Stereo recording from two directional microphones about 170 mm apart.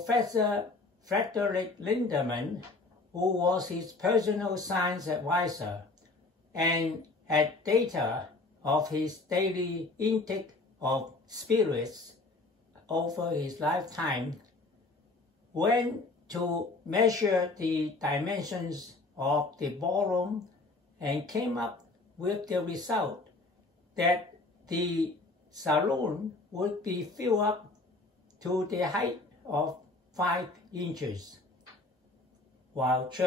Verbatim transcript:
Professor Frederick Lindemann, who was his personal science advisor and had data of his daily intake of spirits over his lifetime, went to measure the dimensions of the ballroom and came up with the result that the saloon would be filled up to the height of five inches, while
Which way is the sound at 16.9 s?
20° right (ahead or behind).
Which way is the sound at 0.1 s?
25° right (ahead or behind).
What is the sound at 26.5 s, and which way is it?
Speech, 20° right (ahead or behind).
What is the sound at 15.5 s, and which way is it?
A man's voice, 25° right (ahead or behind).